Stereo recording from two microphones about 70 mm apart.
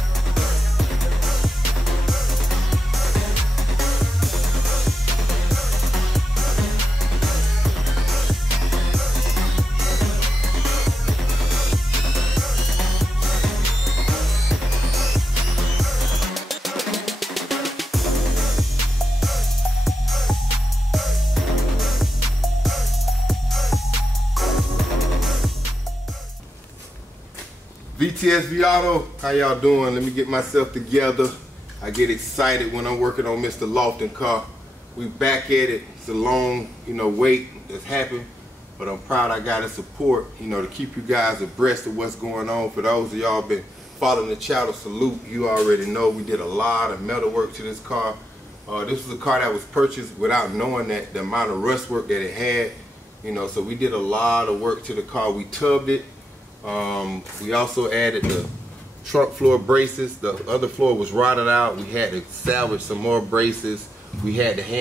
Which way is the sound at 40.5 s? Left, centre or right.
Centre.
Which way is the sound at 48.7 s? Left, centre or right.
Centre.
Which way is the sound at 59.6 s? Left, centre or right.
Right.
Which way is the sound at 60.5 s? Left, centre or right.
Centre.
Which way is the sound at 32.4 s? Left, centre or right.
Centre.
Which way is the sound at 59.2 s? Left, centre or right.
Centre.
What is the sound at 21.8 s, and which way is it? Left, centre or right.
Music, centre.